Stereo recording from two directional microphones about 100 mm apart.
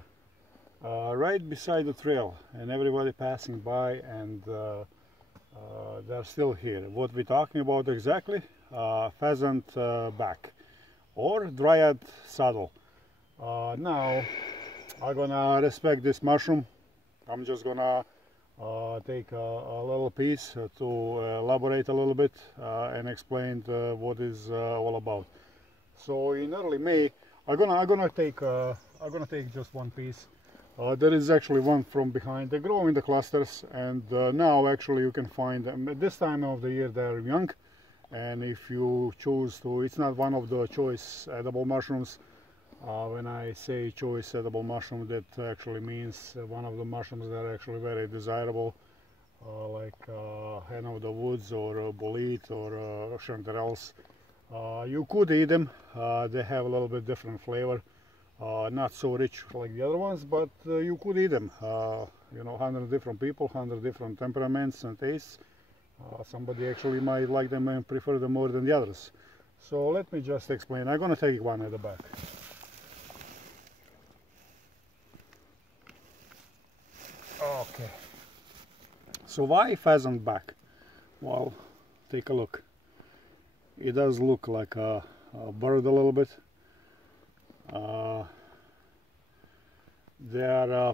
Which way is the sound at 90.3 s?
30° right (ahead or behind).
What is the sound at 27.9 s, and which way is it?
Speech, 20° right (ahead or behind).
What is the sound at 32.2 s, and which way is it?
Speech, 25° right (ahead or behind).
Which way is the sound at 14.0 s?
45° left (ahead or behind).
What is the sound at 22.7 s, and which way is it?
Speech, 40° right (ahead or behind).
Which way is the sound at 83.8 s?
40° right (ahead or behind).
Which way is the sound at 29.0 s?
40° right (ahead or behind).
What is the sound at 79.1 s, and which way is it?
Speech, 35° right (ahead or behind).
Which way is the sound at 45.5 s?
35° right (ahead or behind).